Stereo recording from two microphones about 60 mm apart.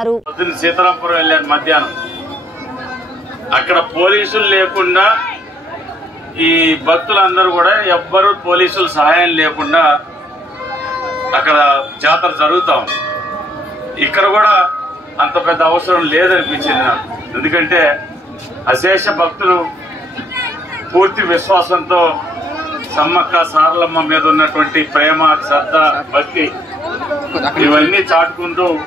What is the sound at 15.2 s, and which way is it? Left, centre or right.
A man's voice, right.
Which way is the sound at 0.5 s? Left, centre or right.
Right.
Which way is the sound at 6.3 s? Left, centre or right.
Right.